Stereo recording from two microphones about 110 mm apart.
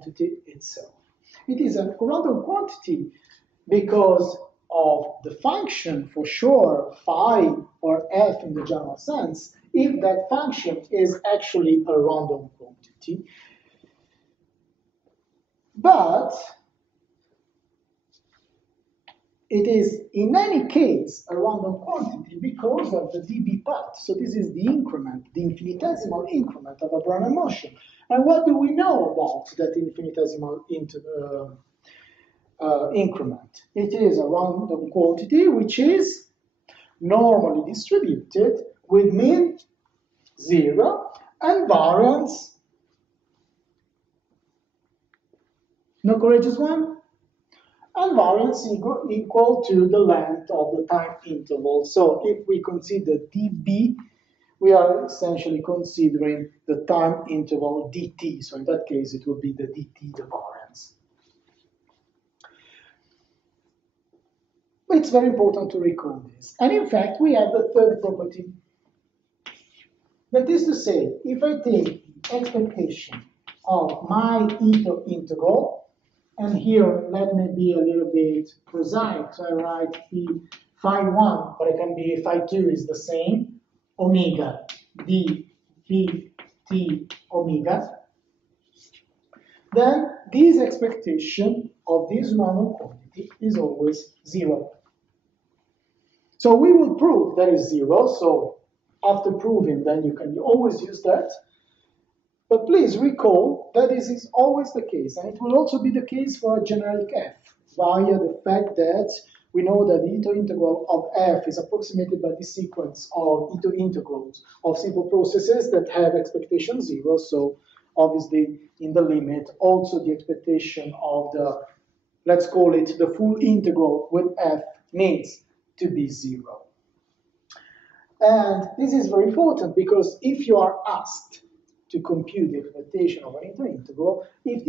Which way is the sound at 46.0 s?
20° right (ahead or behind).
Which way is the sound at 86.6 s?
5° right (ahead or behind).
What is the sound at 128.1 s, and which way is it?
A woman's voice, 30° left (ahead or behind).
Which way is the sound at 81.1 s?
5° right (ahead or behind).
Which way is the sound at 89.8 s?
15° right (ahead or behind).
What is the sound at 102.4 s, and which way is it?
A woman's voice, 10° left (ahead or behind).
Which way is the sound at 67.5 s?
Centre (ahead or behind).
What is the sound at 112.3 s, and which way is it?
Speech, 10° left (ahead or behind).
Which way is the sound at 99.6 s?
30° left (ahead or behind).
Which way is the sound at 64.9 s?
Centre (ahead or behind).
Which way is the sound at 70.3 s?
10° right (ahead or behind).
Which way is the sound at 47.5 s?
5° right (ahead or behind).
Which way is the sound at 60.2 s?
15° left (ahead or behind).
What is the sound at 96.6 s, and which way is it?
A woman's voice, 20° right (ahead or behind).